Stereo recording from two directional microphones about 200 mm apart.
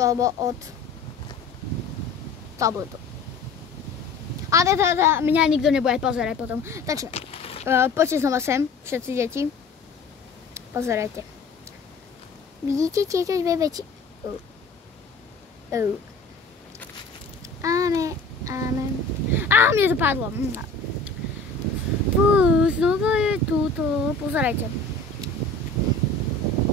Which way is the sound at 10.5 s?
15° right (ahead or behind).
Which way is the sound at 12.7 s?
15° right (ahead or behind).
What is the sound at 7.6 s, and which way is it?
A woman's voice, 10° right (ahead or behind).